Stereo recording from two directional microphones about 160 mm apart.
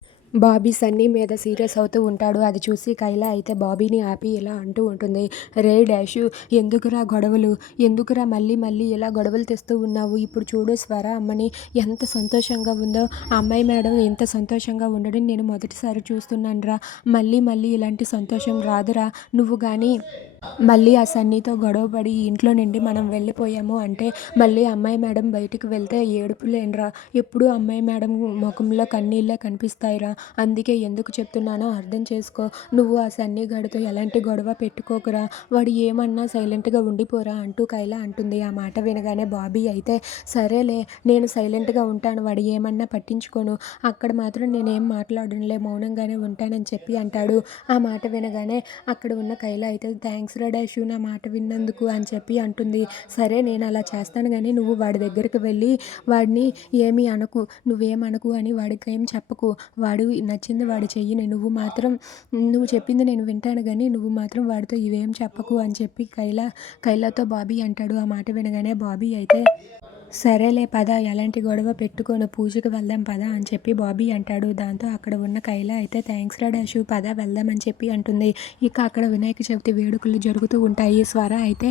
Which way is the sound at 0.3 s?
50° left (ahead or behind).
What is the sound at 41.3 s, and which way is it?
A woman's voice, 40° left (ahead or behind).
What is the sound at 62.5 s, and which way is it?
A woman's voice, 40° left (ahead or behind).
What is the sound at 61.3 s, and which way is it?
A woman's voice, 35° left (ahead or behind).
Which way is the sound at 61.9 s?
20° left (ahead or behind).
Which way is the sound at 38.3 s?
45° left (ahead or behind).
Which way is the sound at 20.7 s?
50° left (ahead or behind).